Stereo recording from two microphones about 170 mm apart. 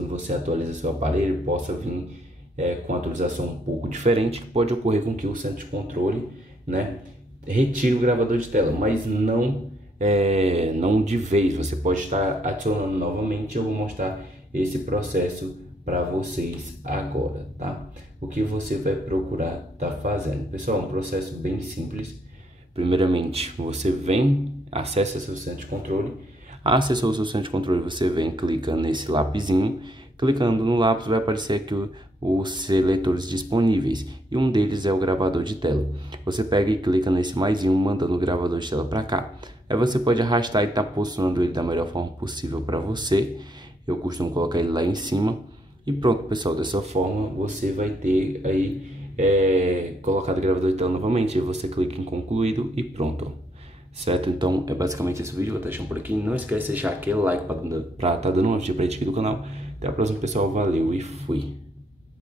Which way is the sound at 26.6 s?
30° right (ahead or behind).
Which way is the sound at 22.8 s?
30° right (ahead or behind).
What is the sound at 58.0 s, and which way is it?
Speech, 40° right (ahead or behind).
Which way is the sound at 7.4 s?
55° right (ahead or behind).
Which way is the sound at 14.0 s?
55° right (ahead or behind).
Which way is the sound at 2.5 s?
45° right (ahead or behind).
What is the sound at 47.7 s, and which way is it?
Speech, 45° right (ahead or behind).